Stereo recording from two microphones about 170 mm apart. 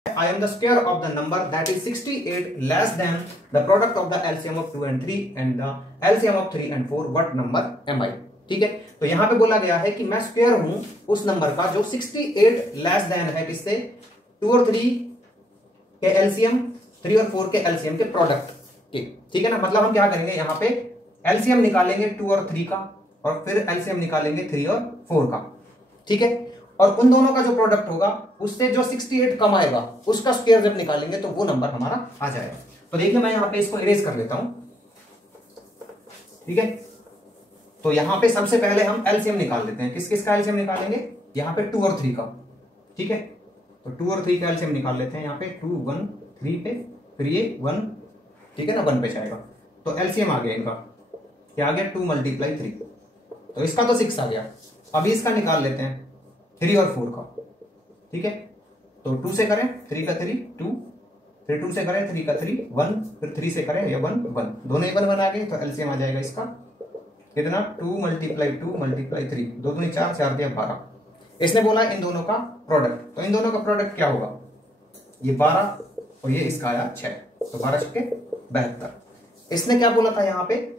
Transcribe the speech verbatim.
I am the square of the number, that is sixty-eight, less than the product of the L C M of two and three and the L C M of three and four. What number am I? ठीक है, तो यहाँ पे बोला गया है कि मैं स्क्वायर हूं उस नंबर का जो अड़सठ लेस देन है किससे, टू और थ्री के एलसीएम, थ्री और फोर के एलसीएम के प्रोडक्ट के। ठीक है ना, मतलब हम क्या करेंगे यहाँ पे एलसीएम निकालेंगे टू और थ्री का और फिर एलसीएम निकालेंगे थ्री और फोर का। ठीक है, और उन दोनों का जो प्रोडक्ट होगा उससे जो अड़सठ कम आएगा उसका स्क्वायर जब निकालेंगे तो वो नंबर हमारा आ जाएगा। तो देखिए मैं यहाँ पे इसको इरेज कर लेता हूं। ठीक है, तो यहां पे सबसे पहले हम एलसीएम निकाल लेते हैं। किस किस का एलसीएम निकालेंगे, यहाँ पे टू और थ्री का। ठीक है, तो टू और थ्री का एलसीएम निकाल लेते हैं। यहाँ पे टू वन थ्री पे, फिर ये वन, ठीक है ना, वन पे जाएगा। तो एलसीएम आ गया इनका, क्या आ गया, टू मल्टीप्लाई थ्री, तो इसका तो सिक्स आ गया। अभी इसका निकाल लेते हैं थ्री और फोर का। ठीक है, तो टू से करें, थ्री का थ्री टू, फिर टू से करें थ्री का थ्री वन, फिर थ्री से करें ये वन वन, दोनों ही वन वन आ गए। तो एलसीएम आ जाएगा इसका कितना, to multiply two multiply three, दो दूनी चार, चार दिया बारह। इसने बोला इन दोनों का प्रोडक्ट, तो इन दोनों का प्रोडक्ट क्या होगा, ये बारह और ये इसका आया छह, तो बारह छक्के बहत्तर। इसने क्या बोला था यहाँ पे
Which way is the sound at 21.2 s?
10° left (ahead or behind).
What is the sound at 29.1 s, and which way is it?
Speech, 25° left (ahead or behind).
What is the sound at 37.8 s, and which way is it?
Speech, 10° left (ahead or behind).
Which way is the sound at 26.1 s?
25° left (ahead or behind).